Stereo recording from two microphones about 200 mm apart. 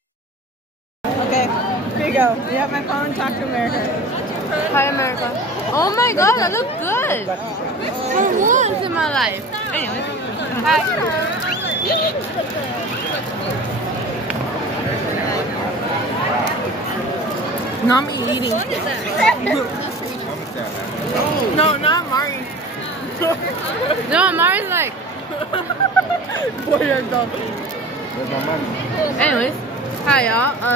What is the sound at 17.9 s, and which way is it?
Speech, 20° left (ahead or behind).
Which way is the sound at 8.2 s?
40° right (ahead or behind).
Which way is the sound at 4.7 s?
15° left (ahead or behind).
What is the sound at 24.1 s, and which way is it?
Speech, 10° right (ahead or behind).